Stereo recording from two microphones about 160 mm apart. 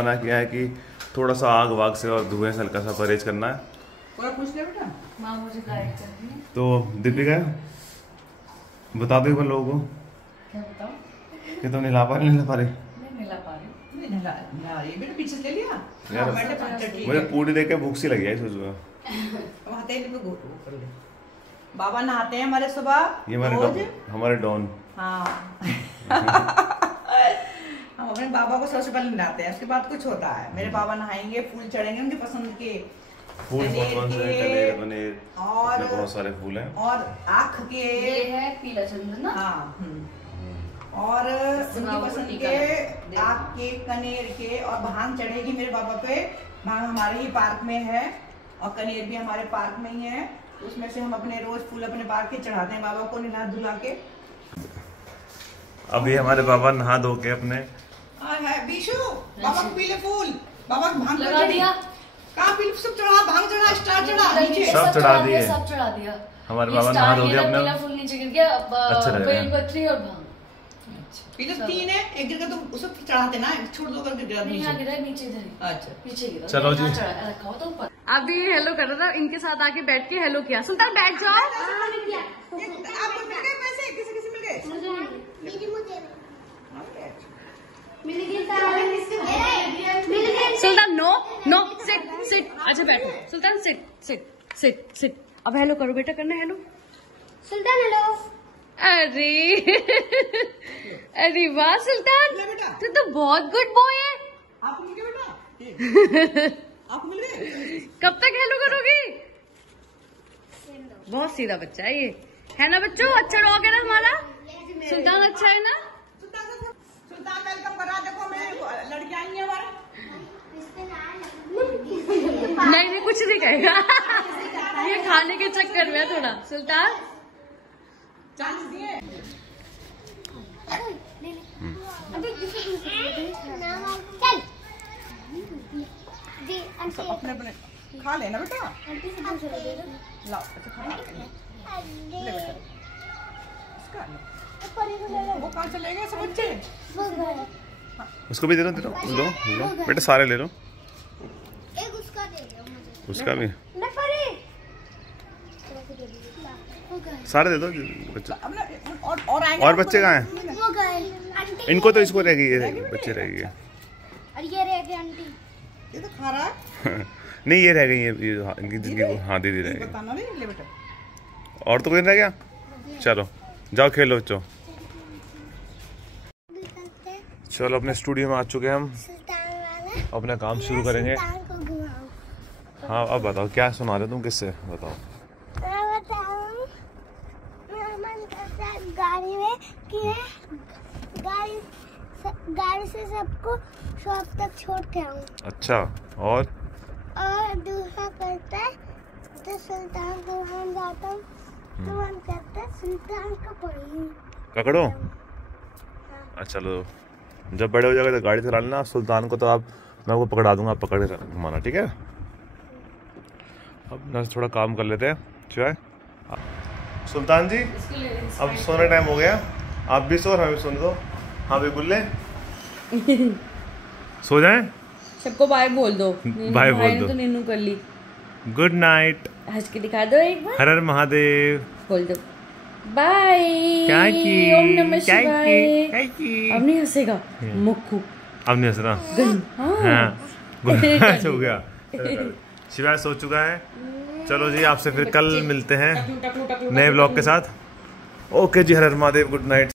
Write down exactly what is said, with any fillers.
बना क्या है कि थोड़ा सा आग वाग से और धुएं से हल्का सा परहेज करना है। पूछ ले बेटा, माँ मुझे गाइड करती है। तो दीपिका बता दो एक बार लोगों को। क्या बताओ? कि तुम नहीं ला पा रही? नहीं ला पा रही? नहीं ला पा रही, नहीं ला ला रही बेटा, पीछे ले लिया यार। मुझे पूरी देख के भूख सी लगी है सोचो। नहाते हैं तो कर ले, बाबा नहाते हैं हमारे सुबह, ये हमारे हमारे डॉन। हाँ हम अपने बाबा को सबसे पहले नहाते हैं, उसके बाद कुछ होता है। मेरे बाबा नहाएंगे, फूल चढ़ेंगे उनके पसंद के, फूल कनेर कनेर और बहुत सारे फूल हैं, और आँख के ये है पीला चंदन ना। हाँ और उनकी पसंद के आँख के, कनेर के, और भांग चढ़ेगी मेरे बाबा पे। भांग हमारे ही पार्क में है और कनेर भी हमारे पार्क में ही है, उसमें से हम अपने रोज फूल अपने पार्क के चढ़ाते हैं बाबा को नहा धुला के। अभी हमारे बाबा नहा धो के अपने बीशु बाबा को पीले फूल, बाबा को भांग लगा दिया, कहाँ पीले सब चढ़ा, भांग चढ़ा, स्टार चढ़ा, नीचे सब चढ़ा दिए, सब चढ़ा दिया। हमारे बाबा नहा धो के अपने पीला फूल नीचे गिर गया, अच्छा बेलपत्री और भांग। पीले तीन है, एक गिर का तो उसे चढ़ाते ना, छोड़ दो करके गिरा नीचे, नहीं गिरा नीचे इधर, अच्छा पीछे गिरा। चलो जी रखा तो ऊपर। अभी हेलो कर रहा था, इनके साथ आके बैठ के हेलो किया। सुल्तान बैठ जाओ। आपको मिल गए पैसे? किसी किसी मिल गए? मुझे सुल्तान नो नो सिट सिट, अच्छा बैठो सुल्तान, सिट सिट सिट सिट। अब हेलो करो बेटा, करना हेलो सुल्तान, हेलो। अरे अरे वाह सुल्तान, तू तो बहुत गुड बॉय है। आपको मिल गया बेटा? आपको मिल गए? कब तक हेलो करोगी? बहुत सीधा बच्चा है ये, है ना बच्चों? अच्छा रहोगे ना हमारा सुल्तान, अच्छा है ना? सुल्तान वेलकम करा, देखो मेरी लड़की आई है हमारा। नहीं नहीं कुछ नहीं कहेगा, ये खाने के चक्कर में थोड़ा। सुल्तान चांस दिए। तो अपने अपने खा लेना बेटा, लाओ अच्छा खा ले बेटा, इसका वो कहाँ चले गए सब बच्चे? उसको भी दे दो, दे दो, लो लो बेटा, सारे ले लो। एक उसका दे दो मुझे, उसका भी सारे दे दो बच्चे। और और, और बच्चे कहाँ हैं? वो गए। इनको तो इसको रह गई, बच्चे रह गए। और ये रह गए आंटी, ये तो खा रहा है। नहीं ये रह गई है, इनकी जिंदगी को। हाँ दीदी रह गई, और तो कोई रह गया? चलो जाओ खेलो बच्चों। चलो अपने स्टूडियो में आ चुके हैं हम, अपना काम शुरू करेंगे। हाँ अब बताओ क्या सुना रहे तुम, किससे बताओ? गाड़ी में कि गाड़ी गाड़ी से सबको शॉप तक छोड़ के आऊँ। अच्छा और और दूसरा करता है तो सुल्तान को वहाँ जाता हूँ, तो मन करता है सुल्तान को पकड़ो पकड़ो। हाँ चलो, जब बड़े हो जाएगा तो गाड़ी चला लेना, सुल्तान को तो आप मैं आपको पकड़ा दूंगा, आप पकड़ के घुमाना, ठीक है? अब ना थोड़ा काम कर लेते हैं। चाय सुल्तान जी, अब सोने टाइम हो गया, आप भी सो, हमें भी सुन दो। हाँ भी बुल्ले सो जाएं, सबको बाय बोल दो, बाय बोल दो। तो नीनू कर ली, गुड नाइट, हंस के दिखा दो एक बार, हर हर महादेव बोल दो, बाय, ओम नमः शिवाय। अब नहीं हंसेगा मुक्कू, अब नहीं हंस रहा। हाँ हो गया, शिवाय सो चुका है। चलो जी आपसे फिर कल मिलते हैं नए ब्लॉग के साथ। ओके जी, हर हर महादेव, गुड नाइट।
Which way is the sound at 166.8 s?
15° left (ahead or behind).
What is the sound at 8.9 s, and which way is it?
Speech, 5° right (ahead or behind).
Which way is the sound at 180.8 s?
40° left (ahead or behind).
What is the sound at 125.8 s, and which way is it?
A woman's voice, centre (ahead or behind).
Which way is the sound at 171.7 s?
15° left (ahead or behind).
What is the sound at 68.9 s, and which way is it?
A woman's voice, 15° left (ahead or behind).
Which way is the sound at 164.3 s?
Centre (ahead or behind).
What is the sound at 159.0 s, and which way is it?
Speech, 5° right (ahead or behind).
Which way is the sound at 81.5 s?
Centre (ahead or behind).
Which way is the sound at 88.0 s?
Centre (ahead or behind).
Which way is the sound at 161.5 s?
35° left (ahead or behind).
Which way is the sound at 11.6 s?
10° right (ahead or behind).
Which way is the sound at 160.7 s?
30° left (ahead or behind).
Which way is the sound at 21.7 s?
5° left (ahead or behind).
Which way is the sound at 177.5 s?
15° left (ahead or behind).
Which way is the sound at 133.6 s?
15° left (ahead or behind).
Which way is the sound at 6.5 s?
5° right (ahead or behind).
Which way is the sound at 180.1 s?
20° left (ahead or behind).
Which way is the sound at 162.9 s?
10° left (ahead or behind).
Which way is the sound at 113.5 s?
10° left (ahead or behind).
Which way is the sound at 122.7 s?
15° left (ahead or behind).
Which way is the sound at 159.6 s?
25° left (ahead or behind).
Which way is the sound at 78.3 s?
15° left (ahead or behind).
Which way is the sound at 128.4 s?
Centre (ahead or behind).